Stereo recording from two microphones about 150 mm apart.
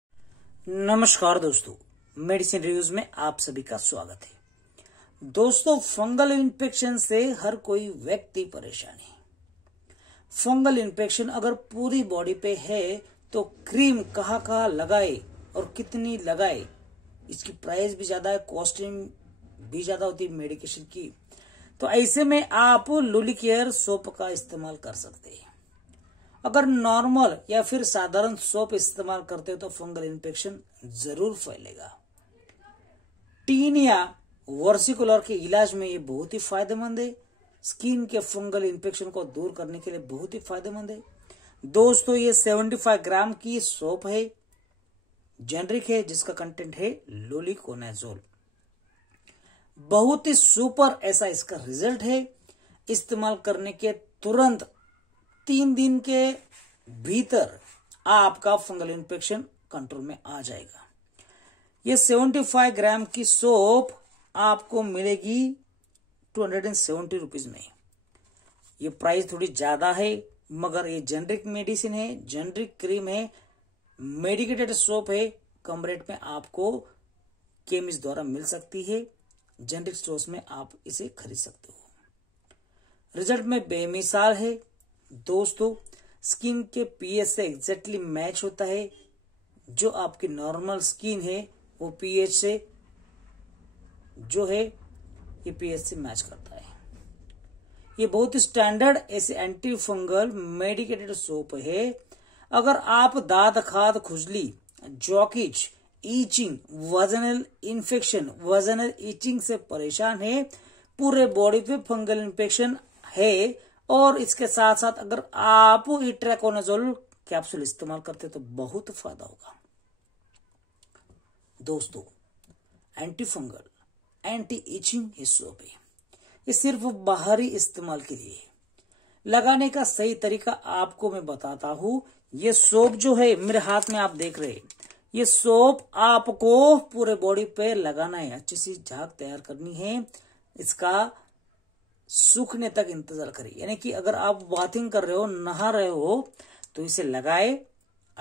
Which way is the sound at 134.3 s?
20° right (ahead or behind).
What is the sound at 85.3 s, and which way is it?
Speech, 35° right (ahead or behind).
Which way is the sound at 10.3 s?
30° right (ahead or behind).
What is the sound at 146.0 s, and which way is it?
Speech, centre (ahead or behind).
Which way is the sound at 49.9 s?
30° right (ahead or behind).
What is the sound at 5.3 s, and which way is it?
Speech, 30° right (ahead or behind).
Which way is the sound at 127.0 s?
25° right (ahead or behind).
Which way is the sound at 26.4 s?
30° right (ahead or behind).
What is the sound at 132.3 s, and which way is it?
Speech, 15° right (ahead or behind).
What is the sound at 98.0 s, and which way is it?
Speech, 30° right (ahead or behind).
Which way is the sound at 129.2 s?
25° right (ahead or behind).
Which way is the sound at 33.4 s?
25° right (ahead or behind).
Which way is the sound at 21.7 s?
20° right (ahead or behind).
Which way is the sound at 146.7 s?
15° right (ahead or behind).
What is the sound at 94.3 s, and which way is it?
Speech, 30° right (ahead or behind).